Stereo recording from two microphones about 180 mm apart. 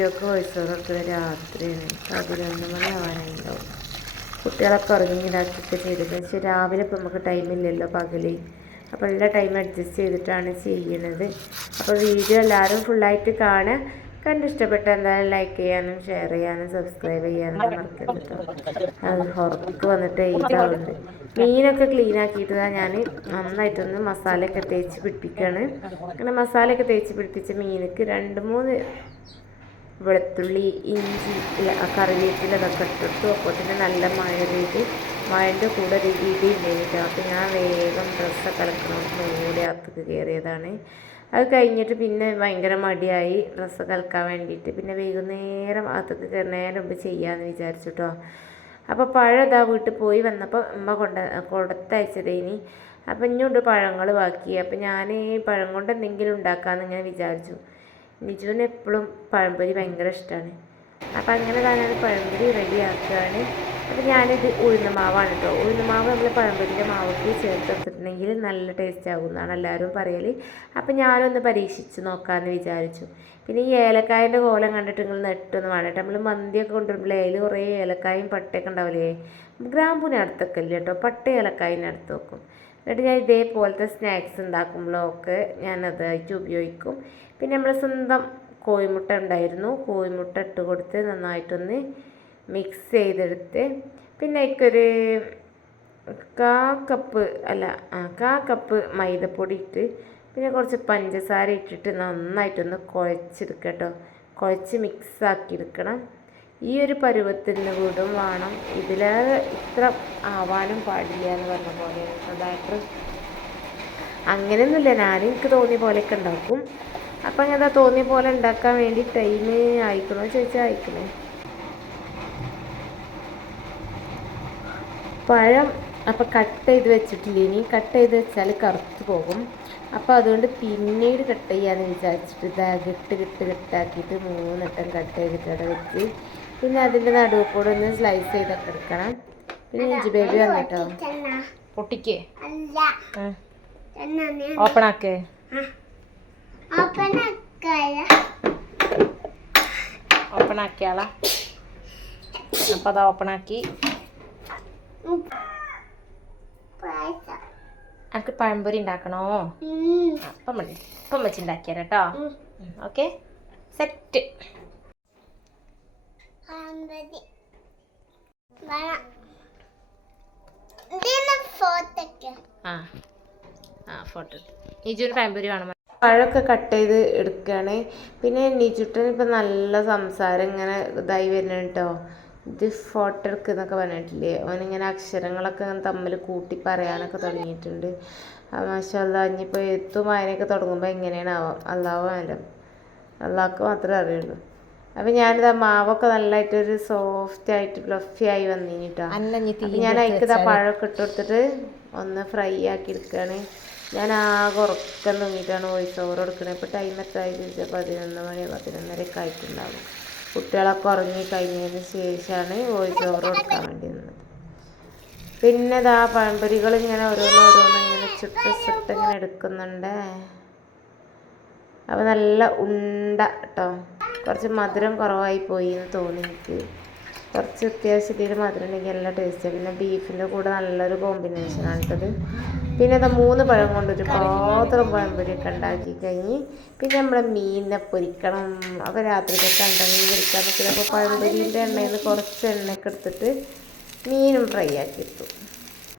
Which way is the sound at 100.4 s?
10° left (ahead or behind).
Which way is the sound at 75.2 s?
15° left (ahead or behind).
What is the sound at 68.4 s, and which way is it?
Speech, 35° left (ahead or behind).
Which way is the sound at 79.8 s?
15° left (ahead or behind).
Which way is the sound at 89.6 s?
40° left (ahead or behind).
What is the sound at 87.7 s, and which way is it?
A woman's voice, 10° left (ahead or behind).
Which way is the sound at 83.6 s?
35° left (ahead or behind).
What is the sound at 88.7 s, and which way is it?
Speech, 40° left (ahead or behind).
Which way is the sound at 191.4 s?
15° left (ahead or behind).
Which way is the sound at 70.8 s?
15° left (ahead or behind).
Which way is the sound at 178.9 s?
Centre (ahead or behind).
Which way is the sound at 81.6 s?
15° left (ahead or behind).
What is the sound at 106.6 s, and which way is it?
A woman's voice, 10° left (ahead or behind).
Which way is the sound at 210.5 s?
5° left (ahead or behind).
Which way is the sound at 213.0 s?
25° left (ahead or behind).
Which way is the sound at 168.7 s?
10° right (ahead or behind).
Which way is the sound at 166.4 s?
5° right (ahead or behind).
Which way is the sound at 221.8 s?
Centre (ahead or behind).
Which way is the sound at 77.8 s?
35° left (ahead or behind).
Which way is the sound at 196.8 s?
15° left (ahead or behind).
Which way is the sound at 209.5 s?
10° right (ahead or behind).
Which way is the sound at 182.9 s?
5° left (ahead or behind).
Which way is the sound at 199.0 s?
25° left (ahead or behind).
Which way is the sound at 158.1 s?
Centre (ahead or behind).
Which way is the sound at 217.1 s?
65° left (ahead or behind).